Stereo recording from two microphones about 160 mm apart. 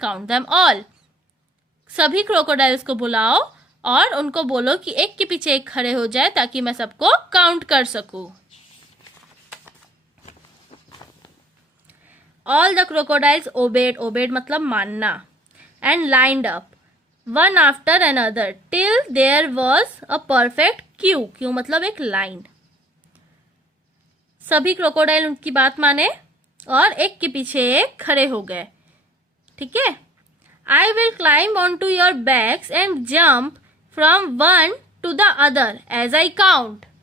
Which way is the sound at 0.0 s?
5° right (ahead or behind).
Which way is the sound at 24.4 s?
10° right (ahead or behind).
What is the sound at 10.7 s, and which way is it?
Walk, 40° left (ahead or behind).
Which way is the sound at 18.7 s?
5° right (ahead or behind).